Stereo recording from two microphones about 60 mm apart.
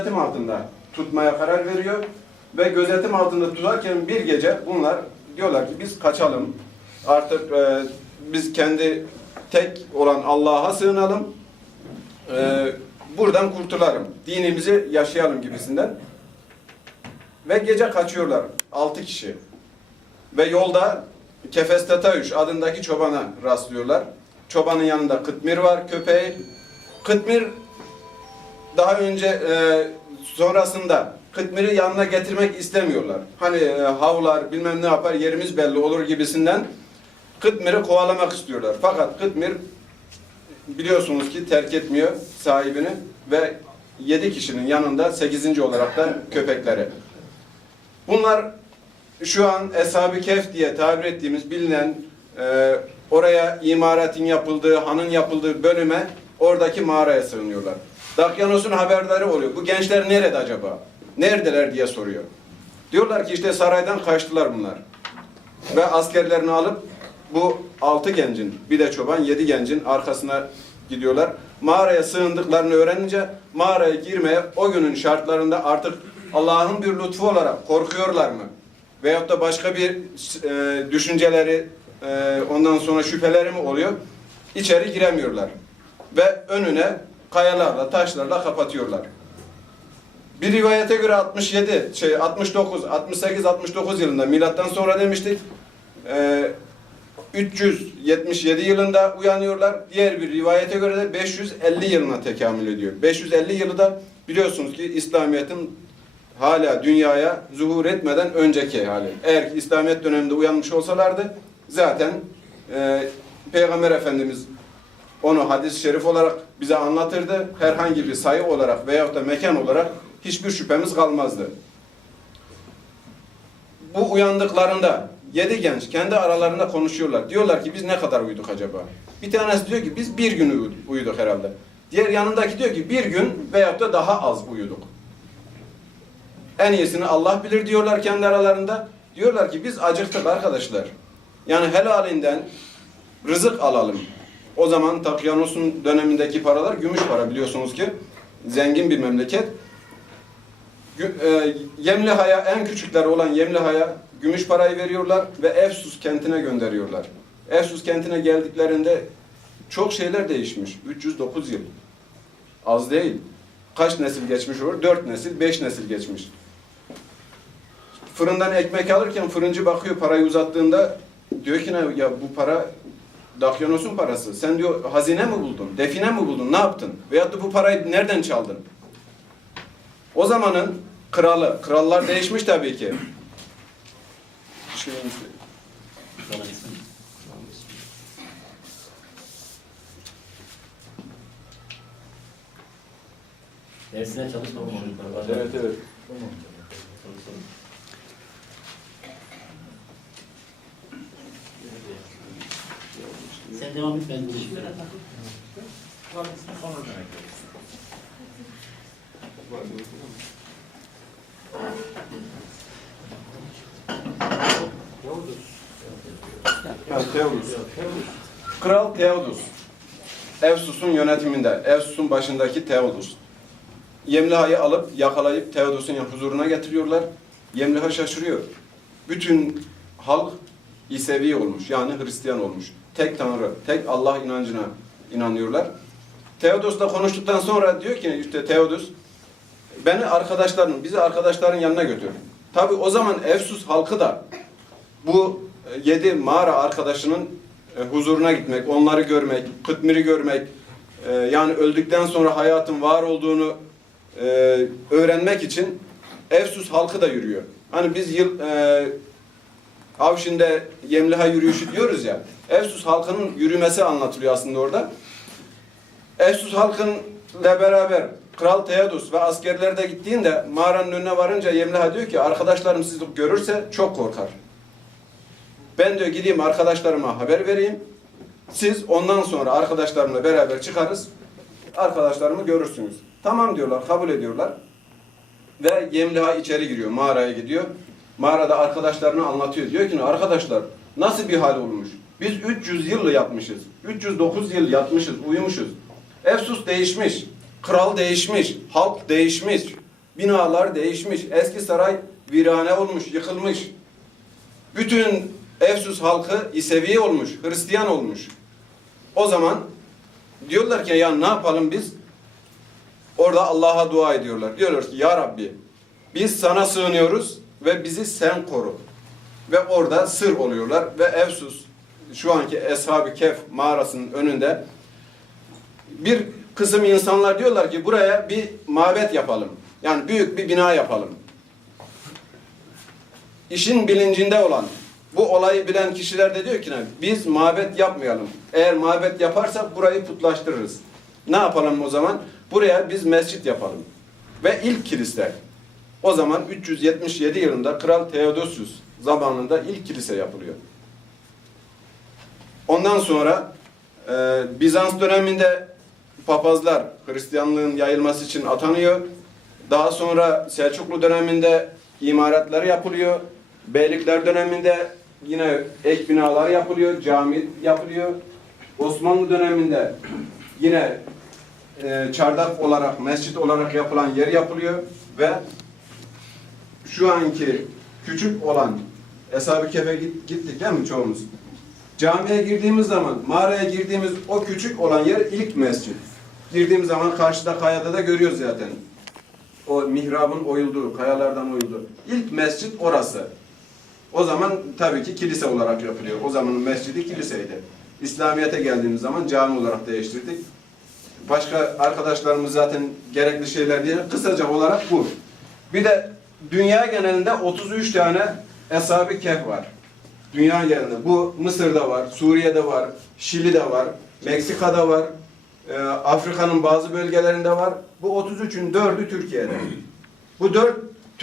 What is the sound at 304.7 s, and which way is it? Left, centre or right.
A man's voice, centre.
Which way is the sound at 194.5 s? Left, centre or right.
Left.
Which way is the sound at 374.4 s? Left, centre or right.
Centre.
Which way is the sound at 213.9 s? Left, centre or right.
Centre.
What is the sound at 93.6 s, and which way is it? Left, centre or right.
A man's voice, centre.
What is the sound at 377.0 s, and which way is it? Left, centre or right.
A man's voice, centre.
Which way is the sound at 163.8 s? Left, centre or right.
Centre.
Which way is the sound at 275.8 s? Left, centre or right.
Centre.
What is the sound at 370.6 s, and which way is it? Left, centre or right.
Speech, right.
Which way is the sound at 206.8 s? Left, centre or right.
Centre.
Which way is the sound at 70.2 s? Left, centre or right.
Centre.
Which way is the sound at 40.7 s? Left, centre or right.
Centre.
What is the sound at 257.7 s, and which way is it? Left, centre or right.
A man's voice, centre.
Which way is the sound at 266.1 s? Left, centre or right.
Centre.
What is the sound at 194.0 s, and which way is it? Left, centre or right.
Speech, left.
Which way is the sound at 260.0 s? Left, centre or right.
Centre.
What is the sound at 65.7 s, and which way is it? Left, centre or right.
A man's voice, centre.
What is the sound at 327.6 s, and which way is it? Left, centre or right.
A man's voice, centre.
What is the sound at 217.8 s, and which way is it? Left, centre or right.
A man's voice, left.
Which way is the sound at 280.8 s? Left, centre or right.
Centre.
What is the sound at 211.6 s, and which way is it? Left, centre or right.
Train, centre.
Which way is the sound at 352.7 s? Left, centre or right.
Centre.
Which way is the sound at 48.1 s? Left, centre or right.
Centre.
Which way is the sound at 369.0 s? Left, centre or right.
Centre.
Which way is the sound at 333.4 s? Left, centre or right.
Centre.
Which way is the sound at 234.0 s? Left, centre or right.
Centre.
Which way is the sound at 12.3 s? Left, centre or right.
Centre.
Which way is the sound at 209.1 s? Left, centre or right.
Centre.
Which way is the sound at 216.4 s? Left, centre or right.
Centre.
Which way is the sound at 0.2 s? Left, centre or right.
Left.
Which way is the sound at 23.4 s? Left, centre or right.
Centre.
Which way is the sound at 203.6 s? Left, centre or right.
Left.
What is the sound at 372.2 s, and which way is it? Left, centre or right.
A man's voice, right.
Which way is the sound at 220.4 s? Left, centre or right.
Centre.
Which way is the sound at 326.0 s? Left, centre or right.
Centre.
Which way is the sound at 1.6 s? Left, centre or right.
Left.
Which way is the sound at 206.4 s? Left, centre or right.
Centre.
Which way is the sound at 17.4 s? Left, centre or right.
Centre.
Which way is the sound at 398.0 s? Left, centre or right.
Centre.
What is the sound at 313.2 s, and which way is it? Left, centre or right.
A man's voice, centre.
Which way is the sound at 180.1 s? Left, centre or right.
Centre.